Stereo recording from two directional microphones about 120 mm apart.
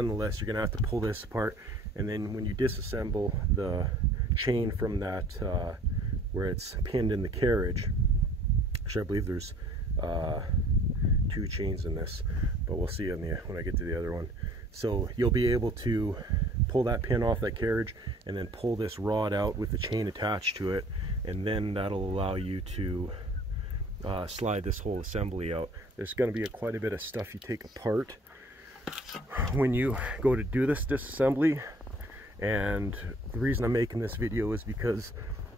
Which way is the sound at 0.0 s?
35° right (ahead or behind).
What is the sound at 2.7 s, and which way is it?
Speech, 20° right (ahead or behind).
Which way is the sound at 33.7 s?
30° right (ahead or behind).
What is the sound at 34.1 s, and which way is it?
Speech, 20° right (ahead or behind).